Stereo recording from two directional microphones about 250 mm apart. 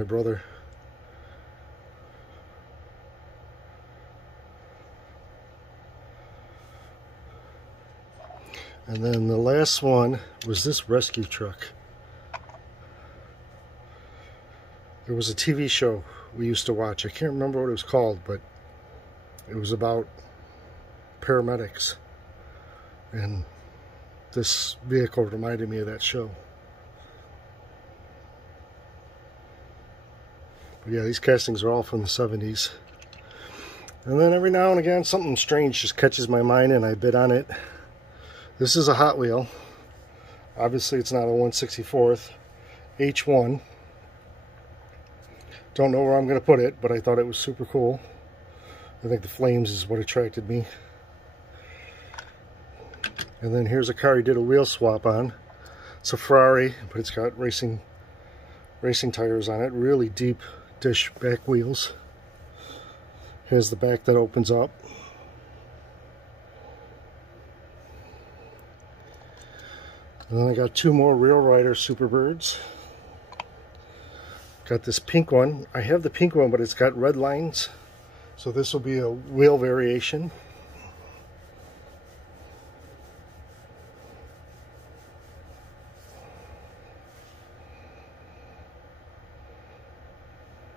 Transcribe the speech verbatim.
My brother. And then the last one was this rescue truck. There was a T V show we used to watch. I can't remember what it was called, but it was about paramedics. And this vehicle reminded me of that show. But yeah, these castings are all from the seventies. And then every now and again, something strange just catches my mind and I bid on it. This is a Hot Wheel. Obviously, it's not a one sixty-fourth. H one. Don't know where I'm going to put it, but I thought it was super cool. I think the flames is what attracted me. And then here's a car he did a wheel swap on. It's a Ferrari, but it's got racing racing tires on it. Really deep dish back wheels. Here's the back that opens up. And then I got two more Real Rider Superbirds. Got this pink one. I have the pink one, but it's got red lines. So this will be a wheel variation.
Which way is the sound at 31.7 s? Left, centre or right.
Centre.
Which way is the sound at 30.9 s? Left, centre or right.
Centre.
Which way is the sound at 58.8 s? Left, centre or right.
Centre.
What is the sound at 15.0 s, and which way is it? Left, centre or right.
Speech, centre.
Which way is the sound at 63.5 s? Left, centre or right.
Right.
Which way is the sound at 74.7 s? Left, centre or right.
Centre.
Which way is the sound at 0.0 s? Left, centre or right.
Centre.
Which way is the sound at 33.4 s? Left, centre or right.
Centre.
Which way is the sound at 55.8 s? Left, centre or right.
Centre.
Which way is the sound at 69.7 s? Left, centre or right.
Centre.